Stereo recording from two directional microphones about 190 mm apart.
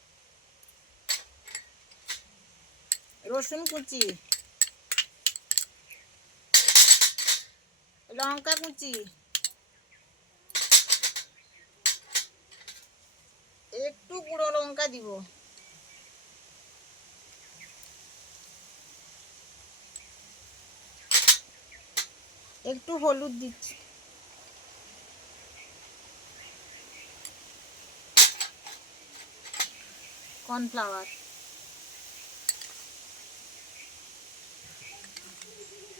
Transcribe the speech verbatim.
রসুন কুচি, লঙ্কা কুচি, একটু গুঁড়ো লঙ্কা দিব, একটু হলুদ দিচ্ছি, কর্নফ্লাওয়ার,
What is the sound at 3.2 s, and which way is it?
Speech, 10° left (ahead or behind).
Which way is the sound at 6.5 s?
25° left (ahead or behind).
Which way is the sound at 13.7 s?
5° left (ahead or behind).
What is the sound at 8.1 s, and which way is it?
Speech, 10° left (ahead or behind).